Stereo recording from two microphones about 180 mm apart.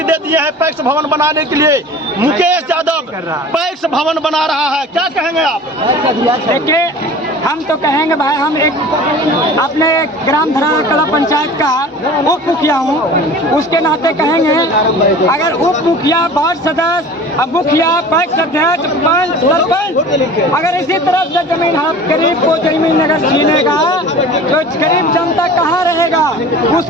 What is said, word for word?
दे दिए हैं पैक्स भवन बनाने के लिए। मुकेश यादव पैक्स भवन बना रहा है, क्या कहेंगे आप? देखिए, हम तो कहेंगे भाई, हम एक अपने ग्राम धराना कला पंचायत का उप मुखिया हूँ, उसके नाते कहेंगे अगर उप मुखिया, वार्ड सदस्य, मुखिया, पैक्स अध्यक्ष, पंच, सरपंच अगर इसी तरह से जमीन गरीब को जमीन अगर छीनेगा तो गरीब जनता कहाँ रहेगा? उस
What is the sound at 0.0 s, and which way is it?
A man's voice, 10° right (ahead or behind).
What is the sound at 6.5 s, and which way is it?
A woman's voice, 15° left (ahead or behind).